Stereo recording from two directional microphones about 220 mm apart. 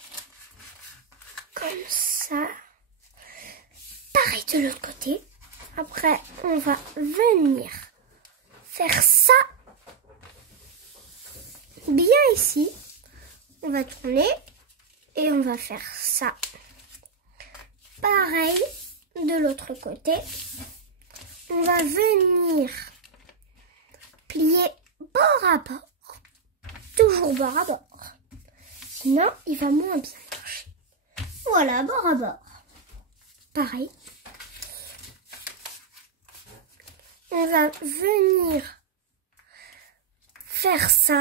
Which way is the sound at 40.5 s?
45° right (ahead or behind).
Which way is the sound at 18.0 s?
45° right (ahead or behind).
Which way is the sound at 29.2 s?
35° right (ahead or behind).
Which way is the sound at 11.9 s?
45° right (ahead or behind).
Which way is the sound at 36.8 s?
45° right (ahead or behind).